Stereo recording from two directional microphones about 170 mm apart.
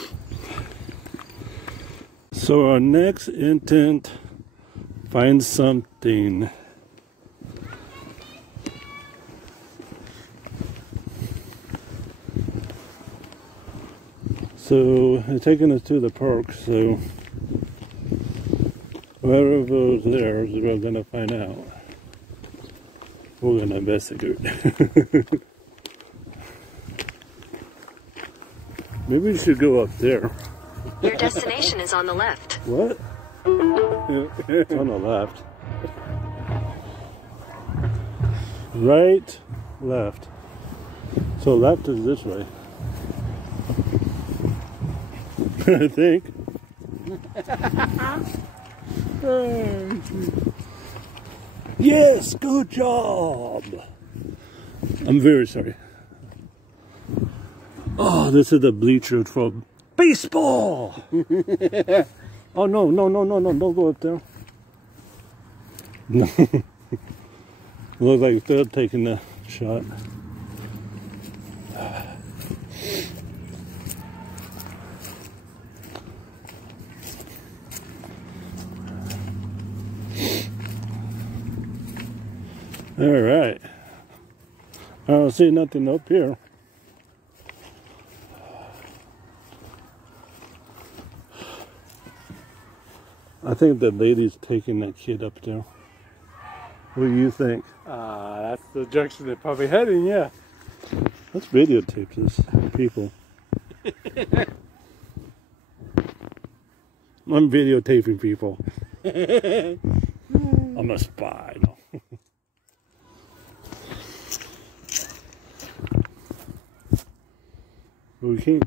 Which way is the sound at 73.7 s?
60° left (ahead or behind).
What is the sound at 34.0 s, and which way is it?
Speech, 25° right (ahead or behind).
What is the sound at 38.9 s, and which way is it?
Speech, 35° right (ahead or behind).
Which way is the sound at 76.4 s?
55° left (ahead or behind).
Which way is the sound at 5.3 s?
45° right (ahead or behind).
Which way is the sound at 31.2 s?
65° left (ahead or behind).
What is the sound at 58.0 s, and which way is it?
Speech, 30° right (ahead or behind).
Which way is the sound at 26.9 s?
50° left (ahead or behind).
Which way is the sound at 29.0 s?
25° right (ahead or behind).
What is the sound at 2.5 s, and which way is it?
Speech, 40° right (ahead or behind).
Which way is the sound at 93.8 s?
35° right (ahead or behind).